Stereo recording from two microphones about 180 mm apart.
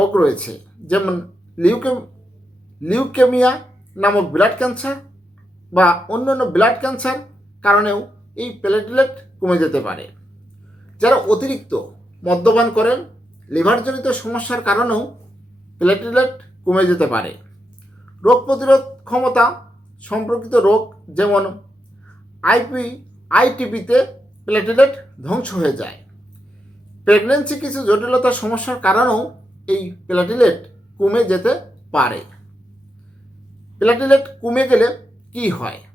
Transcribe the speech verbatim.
রোগ রয়েছে, যেমন লিউকে লিউকেমিয়া নামক ব্লাড ক্যান্সার বা অন্যান্য ব্লাড ক্যান্সার কারণেও এই প্লেটলেট কমে যেতে পারে। যারা অতিরিক্ত মদ্যপান করেন, লিভারজনিত সমস্যার কারণেও প্লেটলেট কমে যেতে পারে। রোগ প্রতিরোধ ক্ষমতা সম্পর্কিত রোগ যেমন আইপি আইটিপিতে প্লেটলেট ধ্বংস হয়ে যায়। প্রেগনেন্সি কিছু জটিলতার সমস্যার কারণেও এই প্লেটলেট কমে যেতে পারে। প্লেটলেট কমে গেলে কি হয়?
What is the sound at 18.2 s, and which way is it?
Speech, 5° left (ahead or behind).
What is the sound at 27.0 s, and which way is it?
Speech, 5° left (ahead or behind).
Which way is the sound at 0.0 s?
5° left (ahead or behind).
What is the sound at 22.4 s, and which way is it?
Speech, 5° left (ahead or behind).